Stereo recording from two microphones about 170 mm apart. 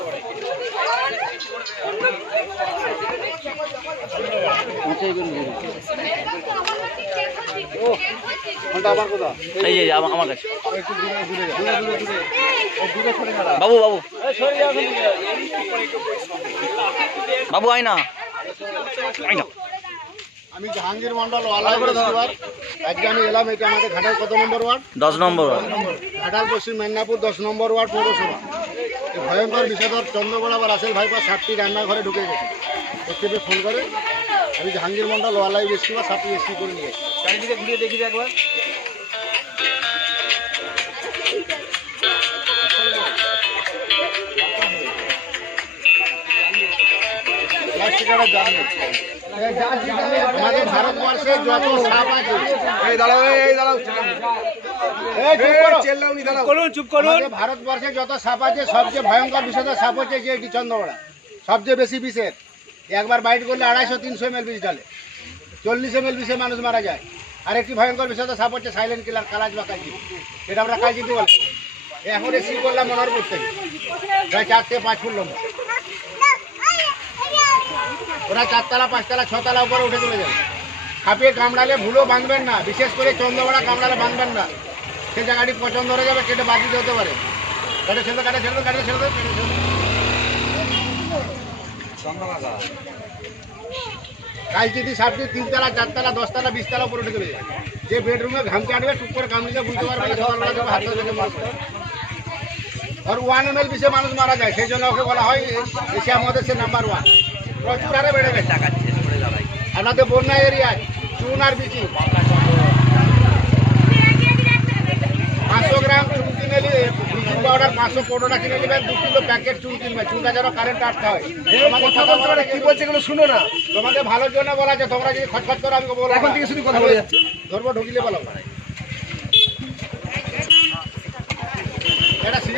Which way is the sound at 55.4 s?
75° right (ahead or behind).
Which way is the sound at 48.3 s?
Centre (ahead or behind).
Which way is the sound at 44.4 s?
10° right (ahead or behind).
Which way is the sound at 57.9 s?
Centre (ahead or behind).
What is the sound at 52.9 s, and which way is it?
A man's voice, 80° right.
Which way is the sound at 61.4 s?
Centre (ahead or behind).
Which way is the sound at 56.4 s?
35° right (ahead or behind).